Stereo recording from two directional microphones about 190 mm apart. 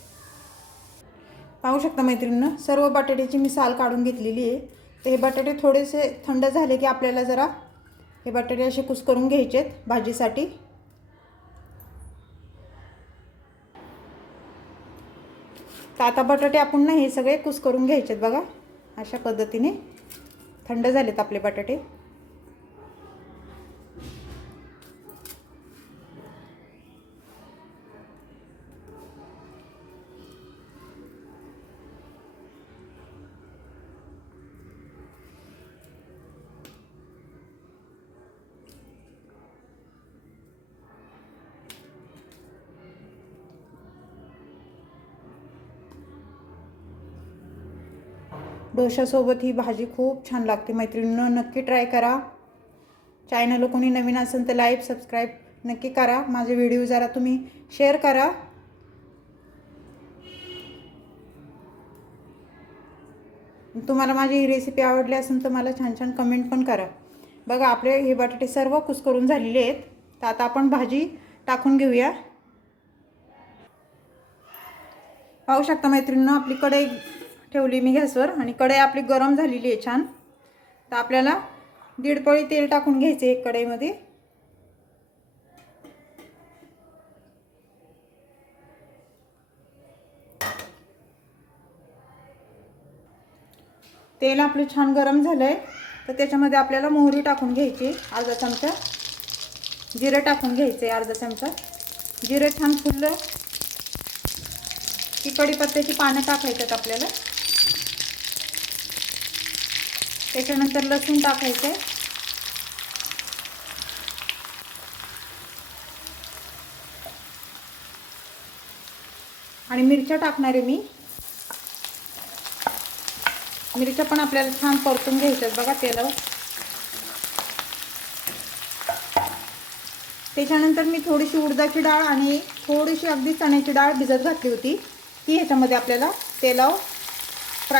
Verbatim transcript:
पाहू शकता मैत्रिणींनो, सर्व बटाट्याची मी साल काढून घेतलेली आहे. तर हे बटाटे थोडेसे थंड झाले की आपल्याला जरा हे बटाटे असे कुस्करून घ्यायचेत भाजीसाठी. तर आता बटाटे आपण ना हे सगळे कुस्करून घ्यायचेत बघा. अशा पद्धतीने थंड झालेत आपले बटाटे. डोशासोबत ही भाजी खूप छान लागते मैत्रिणींनो, नक्की ट्राय करा. चॅनल कोणी नवीन असेल तर लाईक सबस्क्राईब नक्की करा. माझे व्हिडिओ जरा तुम्ही शेअर करा. तुम्हाला माझी ही रेसिपी आवडली असेल तर मला छान छान कमेंट पण करा. बघा आपले हे बटाटे सर्व कुस्करून झालेले आहेत. तर आता आपण भाजी टाकून घेऊया. पाहू शकता मैत्रिणींनो, आपली कढई ठेवली मी गॅसवर आणि कढई आपली गरम झालेली आहे छान. तर आपल्याला दीड पळी तेल टाकून घ्यायचे एक कढईमध्ये. तेल आपलं छान गरम झालंय. तर त्याच्यामध्ये आपल्याला मोहरी टाकून घ्यायची अर्धा चमचा. जिरं टाकून घ्यायचे अर्धा चमचा. जिरं छान फुललं की कढीपत्त्याची पानं टाकायच्यात आपल्याला. त्याच्यानंतर लसूण टाकायचं. आणि मिरच्या टाकणार आहे मी. मिरच्या पण आपल्याला छान परतून घ्यायच्यात बघा तेलावर. त्याच्यानंतर मी थोडीशी उडदाची डाळ आणि थोडीशी अगदी चण्याची डाळ भिजत घातली होती. ती ह्याच्यामध्ये आपल्याला तेलावर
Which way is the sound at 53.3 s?
15° left (ahead or behind).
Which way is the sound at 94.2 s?
15° left (ahead or behind).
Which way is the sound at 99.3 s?
10° left (ahead or behind).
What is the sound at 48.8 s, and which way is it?
A woman's voice, 15° left (ahead or behind).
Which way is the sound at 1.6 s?
15° left (ahead or behind).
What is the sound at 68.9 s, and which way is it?
A woman's voice, 5° left (ahead or behind).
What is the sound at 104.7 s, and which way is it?
Frying, 15° left (ahead or behind).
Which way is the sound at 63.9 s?
20° left (ahead or behind).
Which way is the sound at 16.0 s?
10° left (ahead or behind).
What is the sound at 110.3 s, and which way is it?
Speech, 5° left (ahead or behind).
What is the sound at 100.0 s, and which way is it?
Speech, 10° left (ahead or behind).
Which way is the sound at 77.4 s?
5° left (ahead or behind).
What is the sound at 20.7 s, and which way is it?
A woman's voice, 15° left (ahead or behind).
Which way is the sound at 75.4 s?
5° left (ahead or behind).